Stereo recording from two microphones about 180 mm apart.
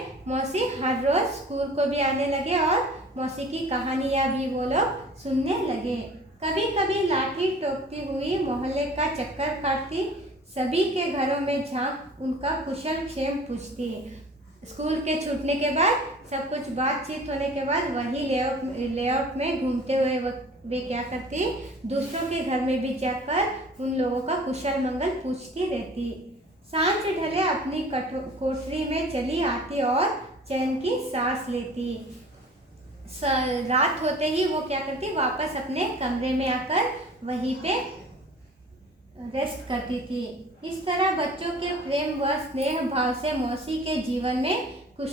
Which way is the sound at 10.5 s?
35° right (ahead or behind).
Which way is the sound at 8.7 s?
35° right (ahead or behind).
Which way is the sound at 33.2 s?
35° right (ahead or behind).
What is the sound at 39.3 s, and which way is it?
A woman's voice, 30° right (ahead or behind).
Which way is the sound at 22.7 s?
35° right (ahead or behind).